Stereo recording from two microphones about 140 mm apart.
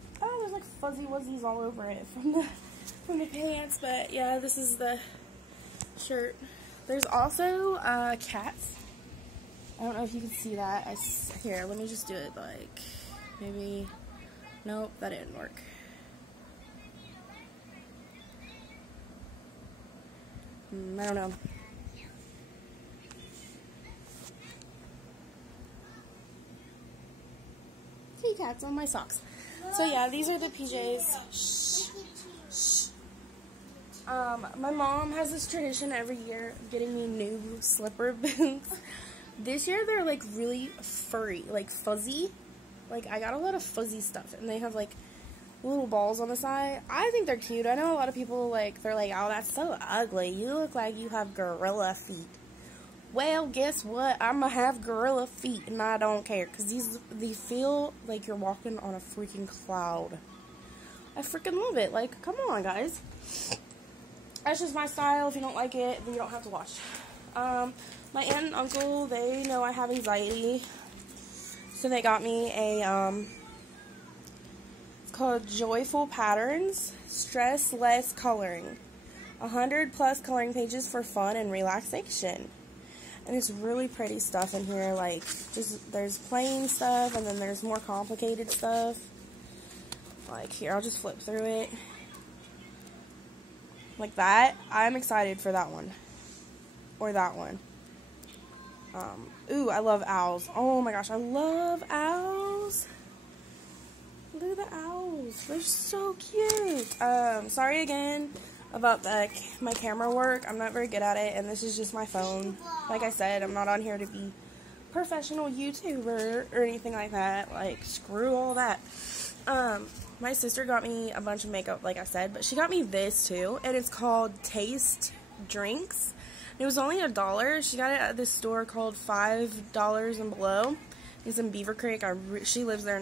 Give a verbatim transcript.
Oh, there's like fuzzy wuzzies all over it from the from the pants, but yeah, this is the shirt. There's also uh, cats. I don't know if you can see that. I, here, let me just do it like maybe. Nope, that didn't work. Mm, I don't know. Kitty cats on my socks. So yeah, these are the P Js. Shh. Shh. Um, my mom has this tradition every year of getting me new slipper boots. This year they're like really furry, like fuzzy. Like I got a lot of fuzzy stuff, and they have like little balls on the side. I think they're cute. I know a lot of people like they're like, oh, that's so ugly. You look like you have gorilla feet. Well, guess what? I'm gonna have gorilla feet, and I don't care, because these they feel like you're walking on a freaking cloud. I freaking love it. Like, come on, guys. That's just my style. If you don't like it, then you don't have to watch. Um, my aunt and uncle, they know I have anxiety, so they got me a, um, it's called Joyful Patterns Stress Less Coloring. A hundred plus coloring pages for fun and relaxation. And there's really pretty stuff in here, like, just, there's plain stuff, and then there's more complicated stuff. Like, here, I'll just flip through it. Like that. I'm excited for that one. Or that one. Um, ooh, I love owls. Oh my gosh, I love owls. Look at the owls. They're so cute. Um, sorry again about the, my camera work. I'm not very good at it, and this is just my phone. Like I said, I'm not on here to be professional YouTuber or anything like that. Like, screw all that. Um, my sister got me a bunch of makeup, like I said, but she got me this too, and it's called Taste Drinks. It was only a dollar. She got it at this store called Five Dollars and Below. It's in Beaver Creek. I re she lives there now.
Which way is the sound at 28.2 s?
25° left (ahead or behind).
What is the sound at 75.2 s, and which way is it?
A woman's voice, 5° left (ahead or behind).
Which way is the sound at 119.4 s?
20° left (ahead or behind).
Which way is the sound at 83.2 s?
15° left (ahead or behind).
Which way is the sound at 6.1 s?
60° left (ahead or behind).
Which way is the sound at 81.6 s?
Centre (ahead or behind).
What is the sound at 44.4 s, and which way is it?
A woman's voice, 5° left (ahead or behind).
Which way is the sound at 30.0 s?
55° left (ahead or behind).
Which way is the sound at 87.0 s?
25° left (ahead or behind).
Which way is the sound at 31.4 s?
30° left (ahead or behind).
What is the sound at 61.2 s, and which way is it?
A woman's voice, 15° left (ahead or behind).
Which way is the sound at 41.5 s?
15° left (ahead or behind).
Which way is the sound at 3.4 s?
45° left (ahead or behind).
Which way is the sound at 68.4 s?
15° right (ahead or behind).